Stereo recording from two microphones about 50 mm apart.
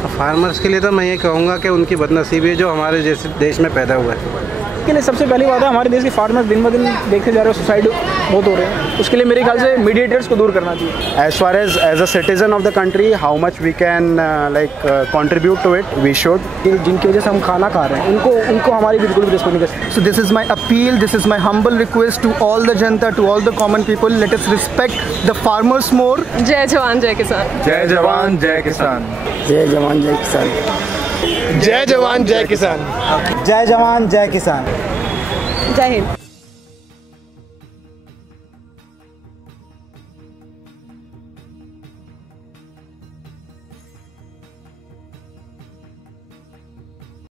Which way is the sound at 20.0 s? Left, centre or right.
Right.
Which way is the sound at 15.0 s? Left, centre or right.
Right.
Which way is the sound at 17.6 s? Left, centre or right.
Centre.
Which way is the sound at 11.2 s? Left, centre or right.
Centre.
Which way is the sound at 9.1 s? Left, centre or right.
Centre.